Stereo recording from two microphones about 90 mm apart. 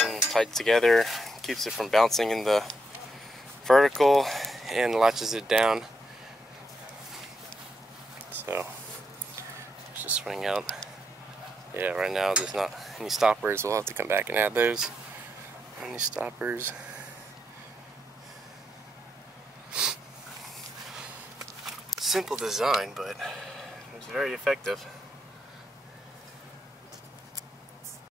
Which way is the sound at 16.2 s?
20° right (ahead or behind).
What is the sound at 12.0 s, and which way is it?
Speech, 5° right (ahead or behind).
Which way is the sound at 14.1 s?
20° right (ahead or behind).